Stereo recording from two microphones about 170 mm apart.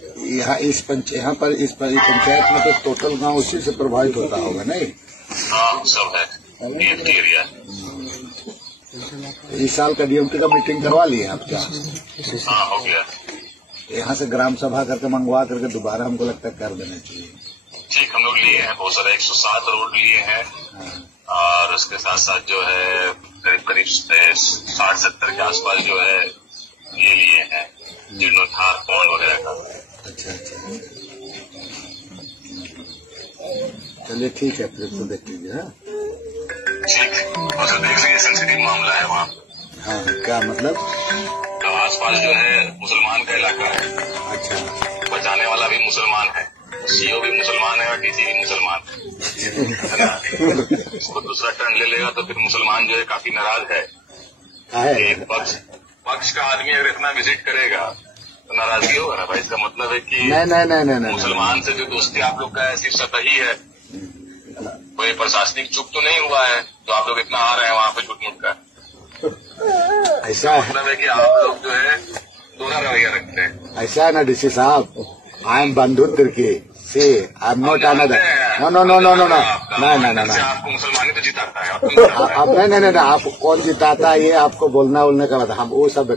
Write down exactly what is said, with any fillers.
यहाँ इस पंच यहाँ पर इस पर पंचायत में तो टोटल गांव उसी से प्रभावित होता होगा नहीं? हाँ सब है, एरिया। इस साल का डीएमटी का मीटिंग करवा लिए आप क्या? हाँ हो गया। यहाँ से ग्राम सभा करके मंगवा करके दोबारा हमको लगता है कर देना चाहिए। ठीक, हम लोग लिए हैं बहुत सारा, एक सौ सात रोड लिए हैं। हाँ। और उसके साथ साथ जो है करीब करीब साठ सत्तर के आसपास जो है ये लिए हैं जीर्णोद्धार पौन वगैरह का। अच्छा अच्छा, चलिए ठीक है, फिर तो देख लीजिए। हाँ ठीक, और देख लीजिए सेंसिटिव मामला है वहाँ। हाँ क्या मतलब? तो आसपास जो है मुसलमान का इलाका है। अच्छा, बचाने वाला भी मुसलमान है, सीओ भी मुसलमान है और डीसी भी मुसलमान है ना? उसको दूसरा टर्न ले लेगा तो फिर मुसलमान जो है काफी नाराज है। एक पक्ष पक्ष का आदमी अगर इतना विजिट करेगा तो नाराजगी होगा ना भाई। इसका मतलब है कि नहीं नहीं नहीं नहीं मुसलमान से जो दोस्ती आप लोग का है सिर्फ सतही है, कोई प्रशासनिक चुप तो नहीं हुआ है तो आप लोग इतना आ रहे हैं वहाँ पे छुट मुट का। ऐसा मतलब है कि आप लोग जो है दोहरा रवैया रखते हैं। ऐसा है ना डीसी साहब, आई एम बंधु तिर्की से I am not another. No no no no no no नहीं नहीं नहीं, आपको मुसलमानी तो जिताता है। आप नहीं नहीं नहीं, आप कौन जिताता है ये आपको बोलना बोलने का बात, हम वो सब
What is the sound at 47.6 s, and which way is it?
A man's voice, centre (ahead or behind).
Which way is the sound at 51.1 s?
5° left (ahead or behind).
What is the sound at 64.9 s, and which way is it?
A man's voice, centre (ahead or behind).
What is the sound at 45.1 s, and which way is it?
Music, centre (ahead or behind).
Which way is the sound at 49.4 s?
75° left (ahead or behind).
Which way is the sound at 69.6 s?
55° right (ahead or behind).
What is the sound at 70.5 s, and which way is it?
A man's voice, 5° left (ahead or behind).